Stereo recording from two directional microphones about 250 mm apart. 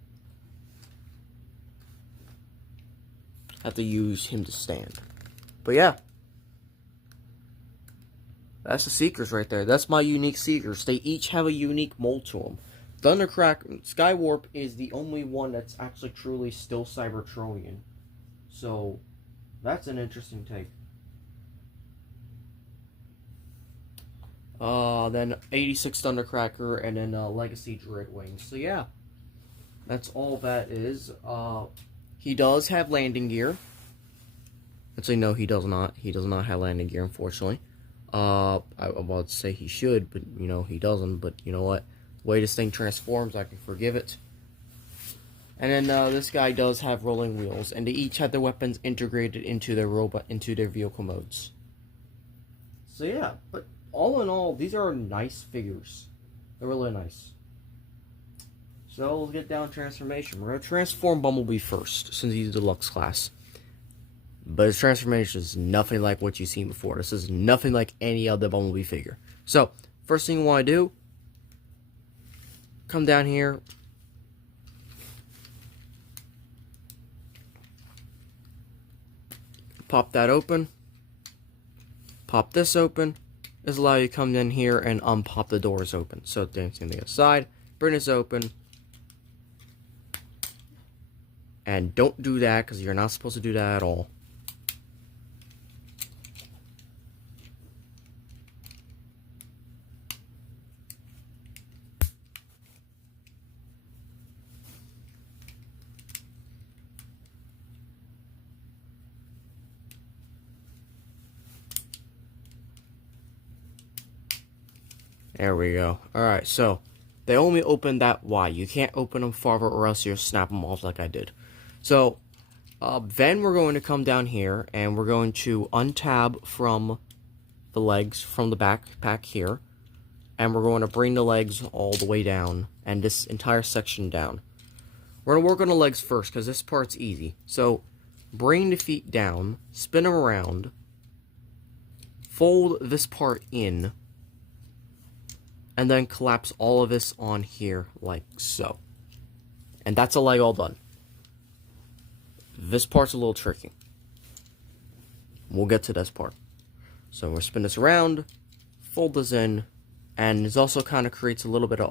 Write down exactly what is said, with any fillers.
I have to use him to stand. But yeah. That's the Seekers right there. That's my unique Seekers. They each have a unique mold to them. Thundercrack, Skywarp is the only one that's actually truly still Cybertronian. So, that's an interesting take. Uh, then eighty-six Thundercracker, and then uh, Legacy Dreadwing. So yeah, that's all that is. Uh, he does have landing gear. Actually, no, he does not. He does not have landing gear, unfortunately. Uh, I was about to say he should, but, you know, he doesn't. But, you know what? The way this thing transforms, I can forgive it. And then, uh, this guy does have rolling wheels, and they each have their weapons integrated into their robot, into their vehicle modes. So, yeah, but all in all, these are nice figures. They're really nice. So, let's get down to transformation. We're going to transform Bumblebee first, since he's deluxe class. But his transformation is nothing like what you've seen before. This is nothing like any other Bumblebee figure. So, first thing you want to do, come down here. Pop that open. Pop this open. This allows you to come in here and unpop the doors open. So, same thing aside. Bring this open. And don't do that, because you're not supposed to do that at all. There we go. Alright, so they only open that wide. You can't open them farther or else you'll snap them off like I did. So, uh, then we're going to come down here and we're going to untab from the legs from the backpack here. And we're going to bring the legs all the way down and this entire section down. We're going to work on the legs first because this part's easy. So, bring the feet down, spin them around, fold this part in, and then collapse all of this on here like so. And that's a leg all done. This part's a little tricky. We'll get to this part. So we'll spin this around, fold this in, and it also kind of creates a little bit of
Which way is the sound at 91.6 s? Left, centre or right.
Left.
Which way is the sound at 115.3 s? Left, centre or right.
Left.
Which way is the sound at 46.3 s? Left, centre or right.
Left.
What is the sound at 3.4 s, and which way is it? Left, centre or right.
Speech, left.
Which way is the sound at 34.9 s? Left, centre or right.
Left.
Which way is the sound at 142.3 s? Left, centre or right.
Left.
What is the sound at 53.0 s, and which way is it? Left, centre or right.
Speech, left.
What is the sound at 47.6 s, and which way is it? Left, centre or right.
Speech, left.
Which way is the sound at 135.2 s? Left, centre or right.
Left.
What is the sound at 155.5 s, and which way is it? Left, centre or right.
Speech, left.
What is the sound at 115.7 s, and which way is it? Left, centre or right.
Speech, left.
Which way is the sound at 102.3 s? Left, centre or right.
Left.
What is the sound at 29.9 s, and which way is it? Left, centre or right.
Speech, left.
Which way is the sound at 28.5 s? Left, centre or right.
Left.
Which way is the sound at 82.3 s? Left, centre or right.
Left.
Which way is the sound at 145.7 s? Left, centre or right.
Left.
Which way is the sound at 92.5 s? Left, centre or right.
Left.